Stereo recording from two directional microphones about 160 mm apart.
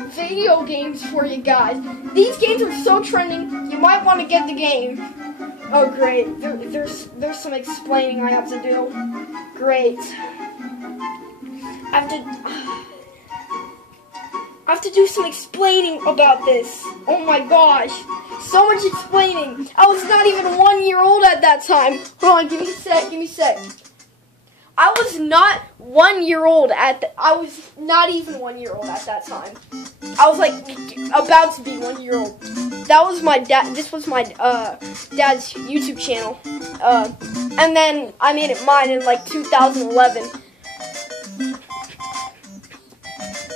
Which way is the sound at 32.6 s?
5° right (ahead or behind).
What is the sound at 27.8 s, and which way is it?
Speech, 20° right (ahead or behind).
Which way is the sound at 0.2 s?
60° left (ahead or behind).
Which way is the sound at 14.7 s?
60° left (ahead or behind).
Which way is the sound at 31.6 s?
30° right (ahead or behind).